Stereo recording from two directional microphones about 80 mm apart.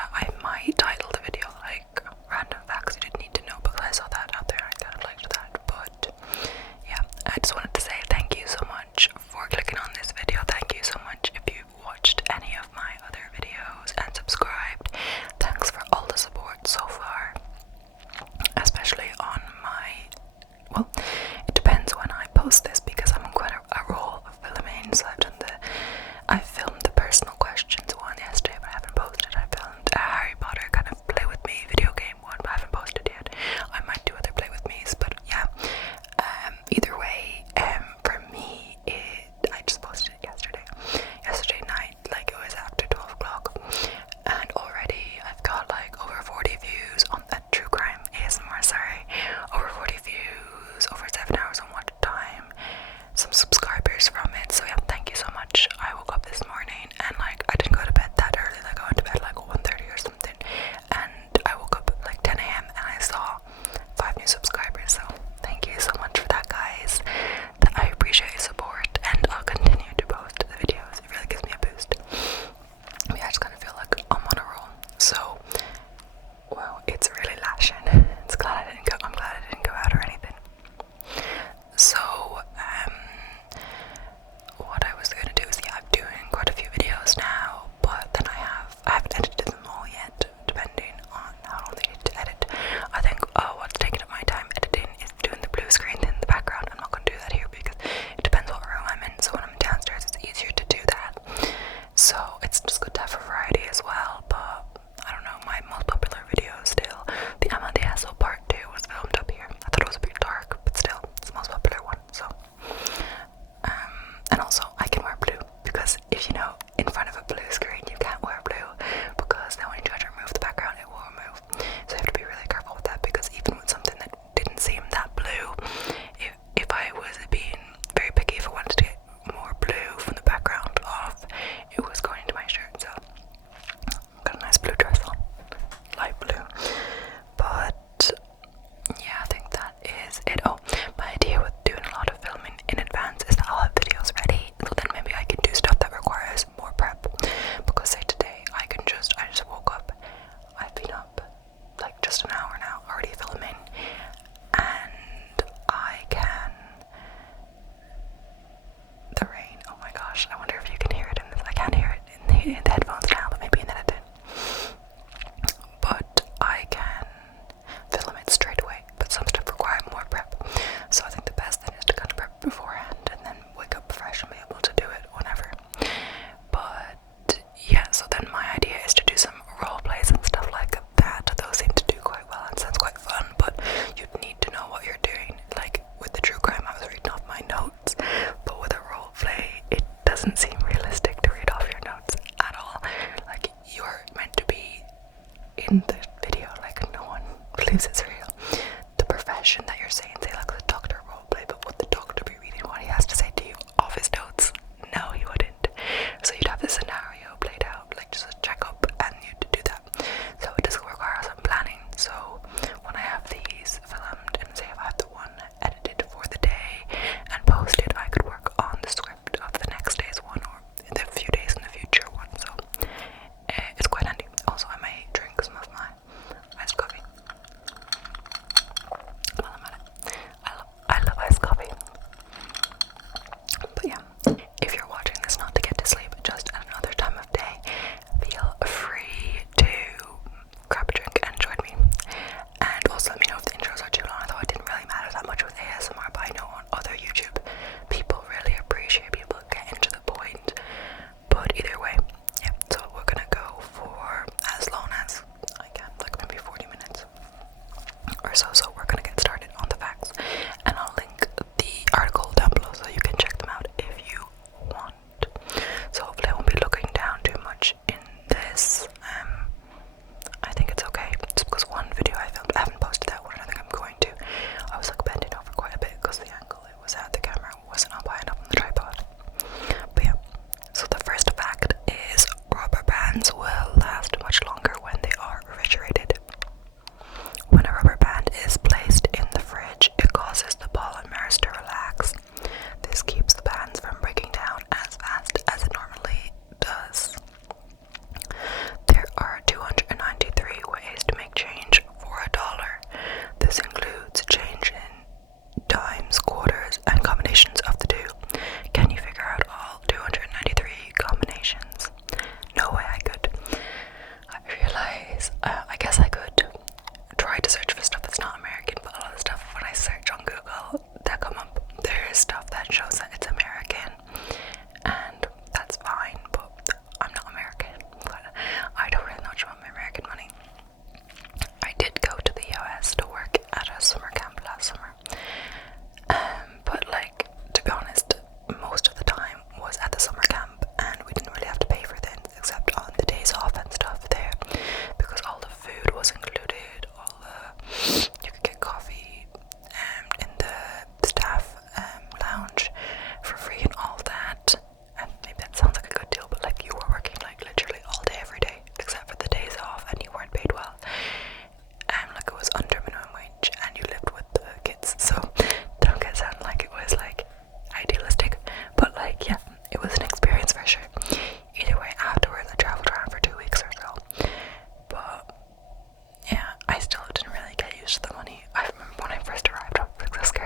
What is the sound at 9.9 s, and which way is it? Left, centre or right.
Whispering, centre.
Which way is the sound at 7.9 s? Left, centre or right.
Centre.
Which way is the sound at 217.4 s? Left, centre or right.
Left.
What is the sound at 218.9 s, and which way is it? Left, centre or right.
Whispering, centre.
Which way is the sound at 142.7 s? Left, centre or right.
Centre.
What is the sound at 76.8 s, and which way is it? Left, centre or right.
Whispering, right.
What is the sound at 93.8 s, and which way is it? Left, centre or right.
Whispering, left.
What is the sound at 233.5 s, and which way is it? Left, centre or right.
Whispering, right.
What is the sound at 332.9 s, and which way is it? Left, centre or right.
Whispering, centre.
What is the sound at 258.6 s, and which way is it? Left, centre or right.
Whispering, right.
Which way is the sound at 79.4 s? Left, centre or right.
Centre.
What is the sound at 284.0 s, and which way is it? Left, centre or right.
Whispering, centre.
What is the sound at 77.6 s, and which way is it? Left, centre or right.
Whispering, right.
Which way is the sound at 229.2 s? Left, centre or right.
Right.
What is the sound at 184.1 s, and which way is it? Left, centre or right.
Whispering, right.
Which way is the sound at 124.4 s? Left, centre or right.
Right.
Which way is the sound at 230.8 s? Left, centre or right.
Left.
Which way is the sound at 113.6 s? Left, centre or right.
Right.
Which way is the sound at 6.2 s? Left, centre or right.
Right.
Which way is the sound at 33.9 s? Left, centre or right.
Right.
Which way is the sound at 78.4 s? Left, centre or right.
Right.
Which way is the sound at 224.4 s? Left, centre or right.
Right.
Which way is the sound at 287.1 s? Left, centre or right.
Right.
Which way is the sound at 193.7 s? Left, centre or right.
Right.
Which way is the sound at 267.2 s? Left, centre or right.
Right.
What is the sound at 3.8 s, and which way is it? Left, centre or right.
Whispering, right.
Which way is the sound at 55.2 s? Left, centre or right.
Centre.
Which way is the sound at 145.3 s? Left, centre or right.
Right.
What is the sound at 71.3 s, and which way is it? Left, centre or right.
Whispering, right.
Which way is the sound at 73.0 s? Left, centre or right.
Right.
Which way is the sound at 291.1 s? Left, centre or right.
Centre.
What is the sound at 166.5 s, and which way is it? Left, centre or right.
Whispering, right.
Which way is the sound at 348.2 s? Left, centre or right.
Right.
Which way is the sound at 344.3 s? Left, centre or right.
Right.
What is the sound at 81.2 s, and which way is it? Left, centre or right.
Whispering, right.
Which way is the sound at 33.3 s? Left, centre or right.
Centre.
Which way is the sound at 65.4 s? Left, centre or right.
Right.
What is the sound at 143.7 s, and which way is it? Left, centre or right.
Whispering, left.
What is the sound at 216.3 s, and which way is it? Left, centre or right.
Whispering, right.